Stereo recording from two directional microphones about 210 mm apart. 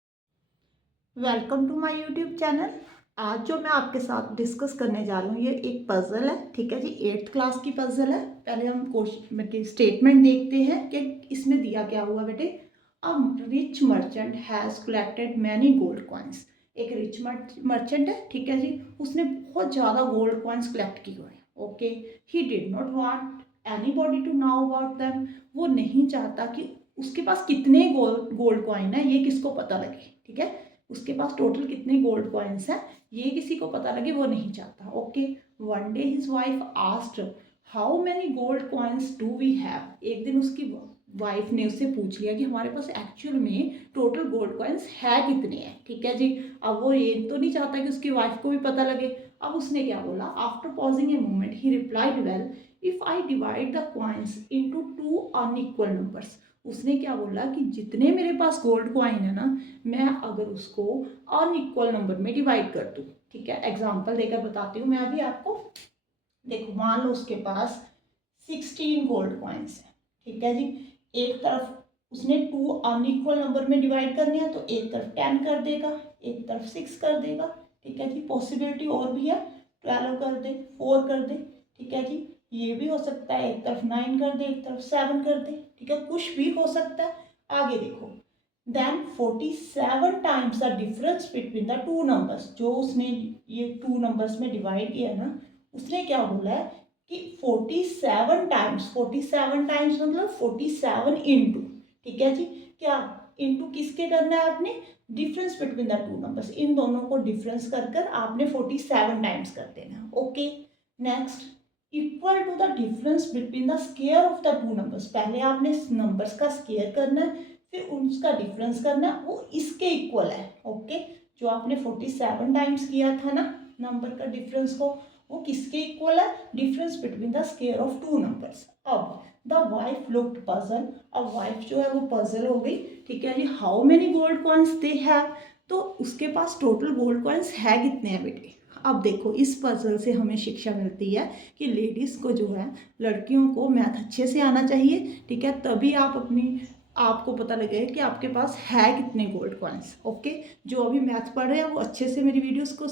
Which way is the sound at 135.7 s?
40° right (ahead or behind).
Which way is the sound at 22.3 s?
45° right (ahead or behind).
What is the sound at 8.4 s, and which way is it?
A woman's voice, 50° right (ahead or behind).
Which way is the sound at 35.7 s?
45° right (ahead or behind).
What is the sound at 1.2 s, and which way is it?
A woman's voice, 20° right (ahead or behind).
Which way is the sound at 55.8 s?
40° right (ahead or behind).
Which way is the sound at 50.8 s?
40° right (ahead or behind).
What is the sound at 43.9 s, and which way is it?
A woman's voice, 45° right (ahead or behind).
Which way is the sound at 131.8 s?
35° right (ahead or behind).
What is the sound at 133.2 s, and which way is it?
A woman's voice, 55° right (ahead or behind).